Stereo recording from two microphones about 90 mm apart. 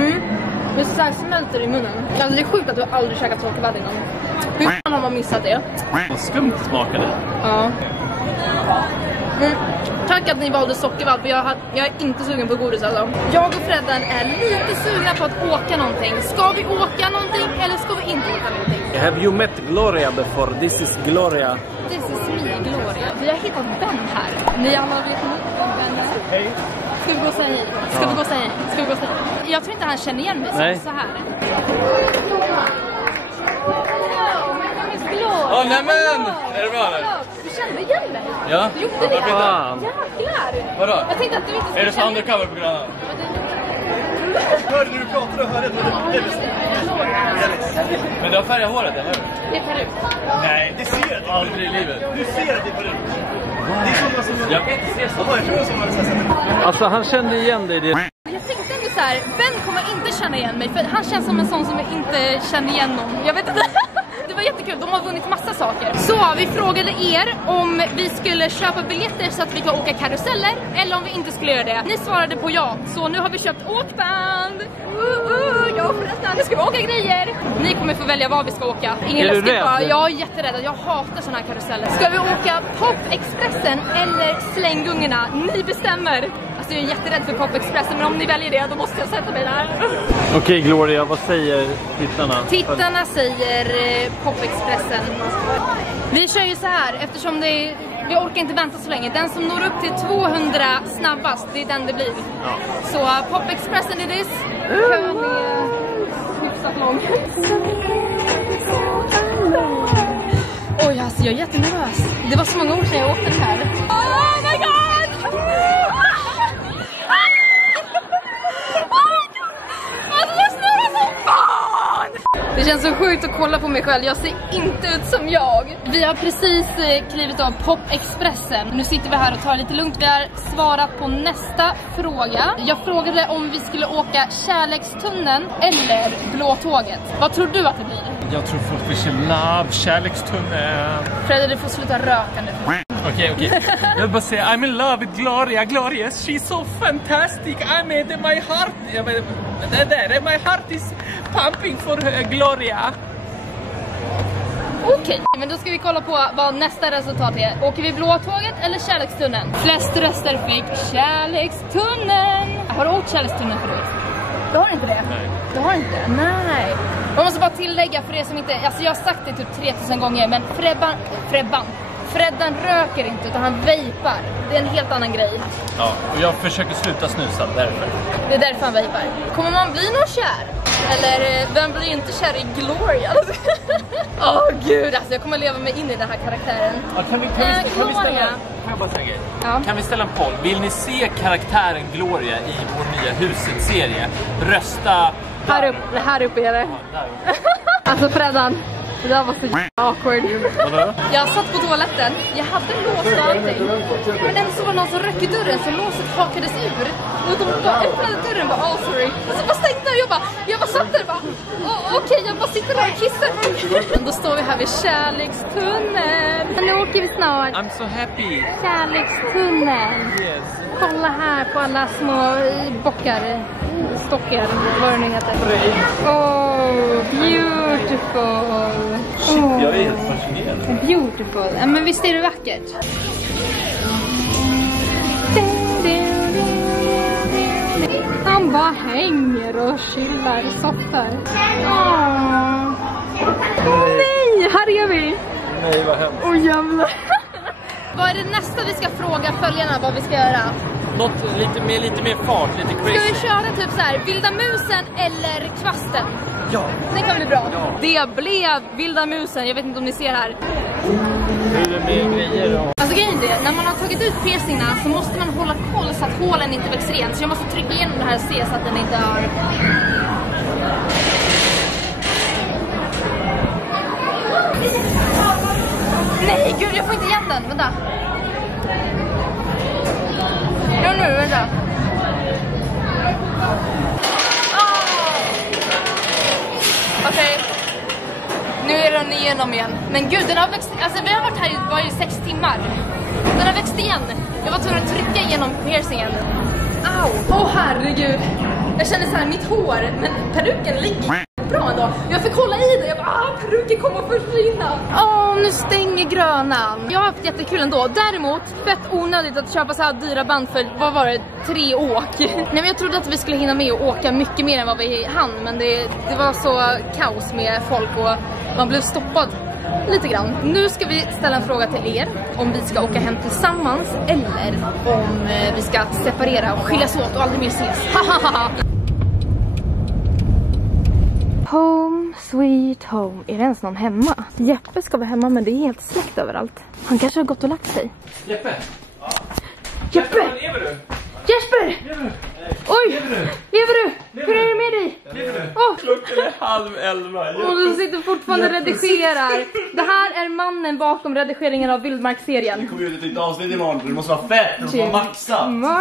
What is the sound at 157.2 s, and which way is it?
Speech, 15° left (ahead or behind).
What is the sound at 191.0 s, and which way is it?
Speech, centre (ahead or behind).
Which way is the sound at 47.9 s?
20° left (ahead or behind).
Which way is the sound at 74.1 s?
Centre (ahead or behind).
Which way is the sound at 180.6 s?
20° right (ahead or behind).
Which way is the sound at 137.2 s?
90° right.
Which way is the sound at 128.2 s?
70° right (ahead or behind).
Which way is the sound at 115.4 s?
20° right (ahead or behind).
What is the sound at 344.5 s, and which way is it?
A woman's voice, 5° right (ahead or behind).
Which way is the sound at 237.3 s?
20° right (ahead or behind).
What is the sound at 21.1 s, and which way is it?
Speech, 55° right (ahead or behind).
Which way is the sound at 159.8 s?
20° right (ahead or behind).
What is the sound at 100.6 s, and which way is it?
A woman's voice, 5° left (ahead or behind).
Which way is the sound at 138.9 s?
20° right (ahead or behind).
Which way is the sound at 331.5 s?
15° right (ahead or behind).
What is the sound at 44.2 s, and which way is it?
Speech, 20° right (ahead or behind).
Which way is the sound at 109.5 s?
20° left (ahead or behind).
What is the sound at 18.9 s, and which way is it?
A man's voice, 20° right (ahead or behind).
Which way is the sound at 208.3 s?
15° left (ahead or behind).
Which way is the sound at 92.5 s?
5° left (ahead or behind).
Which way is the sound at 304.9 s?
20° right (ahead or behind).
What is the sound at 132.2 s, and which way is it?
Speech, 75° right (ahead or behind).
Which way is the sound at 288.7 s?
15° left (ahead or behind).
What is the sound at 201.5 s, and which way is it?
Speech, 15° left (ahead or behind).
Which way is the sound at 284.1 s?
15° right (ahead or behind).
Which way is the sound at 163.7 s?
20° right (ahead or behind).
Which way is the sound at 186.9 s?
30° right (ahead or behind).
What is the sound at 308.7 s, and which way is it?
Speech, 15° right (ahead or behind).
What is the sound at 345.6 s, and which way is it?
A woman's voice, 20° right (ahead or behind).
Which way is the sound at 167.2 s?
15° right (ahead or behind).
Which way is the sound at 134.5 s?
45° right (ahead or behind).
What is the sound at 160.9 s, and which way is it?
A woman's voice, 90° right.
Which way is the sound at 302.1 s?
15° right (ahead or behind).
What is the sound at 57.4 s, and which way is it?
Speech, 40° right (ahead or behind).